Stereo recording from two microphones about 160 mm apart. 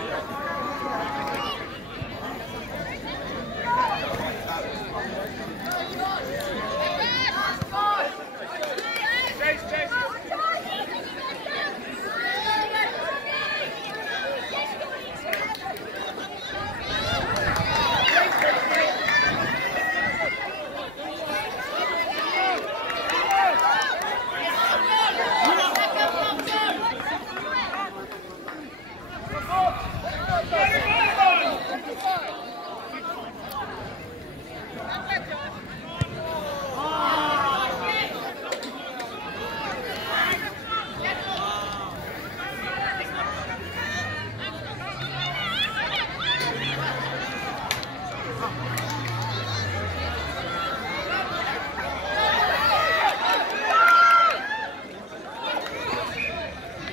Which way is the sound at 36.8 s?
30° right (ahead or behind).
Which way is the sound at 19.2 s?
90° right.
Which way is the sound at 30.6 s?
60° right (ahead or behind).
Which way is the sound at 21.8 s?
60° right (ahead or behind).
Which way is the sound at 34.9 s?
90° right.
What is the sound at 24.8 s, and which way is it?
Chatter, 55° right (ahead or behind).